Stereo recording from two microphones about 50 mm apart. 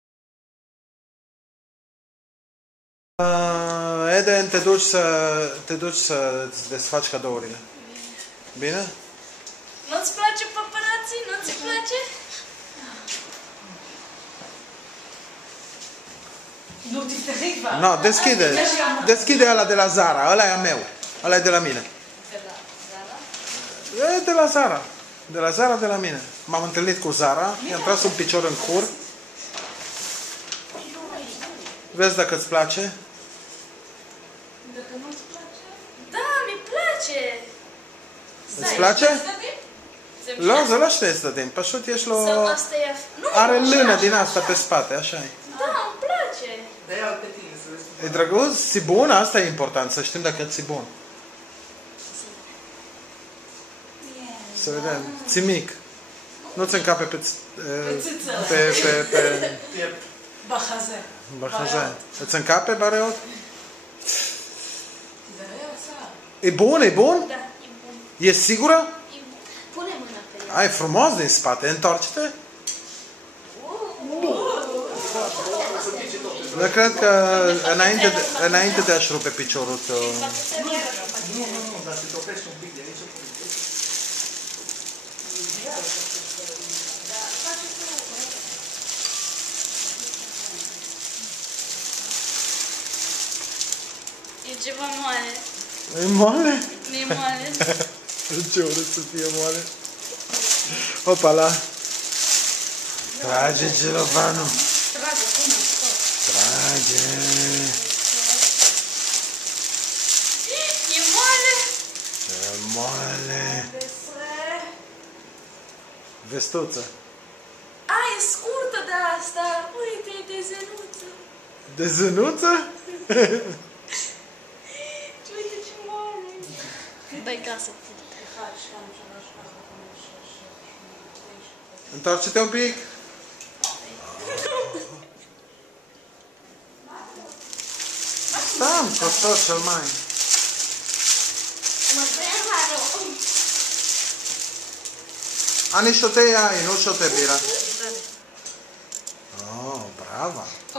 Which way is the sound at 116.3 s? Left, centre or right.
Left.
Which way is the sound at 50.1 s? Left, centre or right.
Centre.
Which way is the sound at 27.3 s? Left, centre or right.
Left.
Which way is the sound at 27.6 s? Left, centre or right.
Centre.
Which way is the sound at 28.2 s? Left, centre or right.
Left.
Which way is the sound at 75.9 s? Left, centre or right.
Centre.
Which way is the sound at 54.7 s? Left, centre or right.
Left.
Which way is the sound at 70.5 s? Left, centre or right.
Left.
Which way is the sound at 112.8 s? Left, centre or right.
Left.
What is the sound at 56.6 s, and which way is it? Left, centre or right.
Music, left.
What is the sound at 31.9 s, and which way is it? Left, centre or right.
A man's voice, left.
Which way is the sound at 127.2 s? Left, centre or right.
Centre.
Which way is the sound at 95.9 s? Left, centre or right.
Centre.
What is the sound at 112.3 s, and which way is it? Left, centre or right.
Ratchet, centre.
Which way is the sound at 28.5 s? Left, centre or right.
Centre.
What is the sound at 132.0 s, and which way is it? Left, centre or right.
Speech, left.